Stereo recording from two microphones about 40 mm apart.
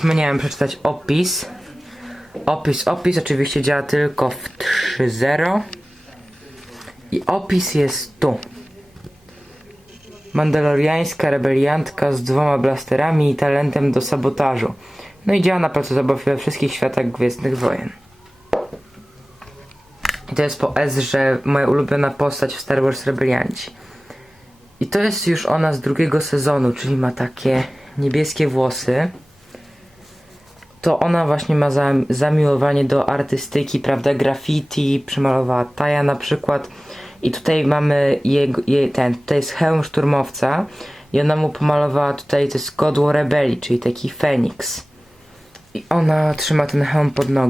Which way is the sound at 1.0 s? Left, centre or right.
Centre.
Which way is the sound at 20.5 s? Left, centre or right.
Centre.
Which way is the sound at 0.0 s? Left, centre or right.
Centre.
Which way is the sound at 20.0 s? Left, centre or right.
Centre.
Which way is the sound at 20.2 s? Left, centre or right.
Centre.